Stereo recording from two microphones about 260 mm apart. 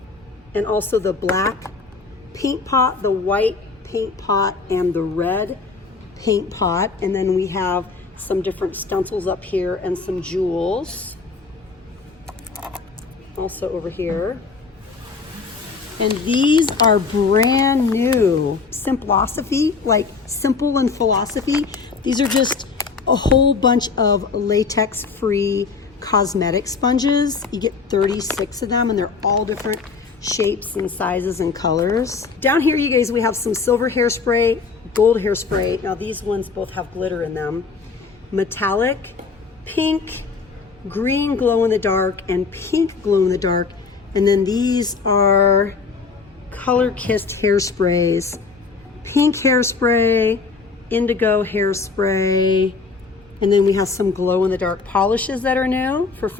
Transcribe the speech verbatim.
and also the black paint pot, the white paint pot, and the red paint pot. And then we have some different stencils up here and some jewels also over here. And these are brand new. Simplosophy, like simple and philosophy. These are just a whole bunch of latex-free cosmetic sponges. You get thirty-six of them, and they're all different shapes and sizes and colors. Down here, you guys, we have some silver hairspray, gold hairspray. Now these ones both have glitter in them. Metallic, pink, green glow in the dark, and pink glow in the dark. And then these are color kissed hairsprays. Pink hairspray, indigo hairspray, and then we have some glow in the dark polishes that are new for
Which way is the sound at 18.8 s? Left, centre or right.
Centre.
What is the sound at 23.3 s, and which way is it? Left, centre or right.
A woman's voice, centre.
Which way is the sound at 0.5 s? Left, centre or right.
Centre.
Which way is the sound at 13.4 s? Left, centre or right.
Centre.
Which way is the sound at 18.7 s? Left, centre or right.
Centre.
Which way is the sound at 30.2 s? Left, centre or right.
Centre.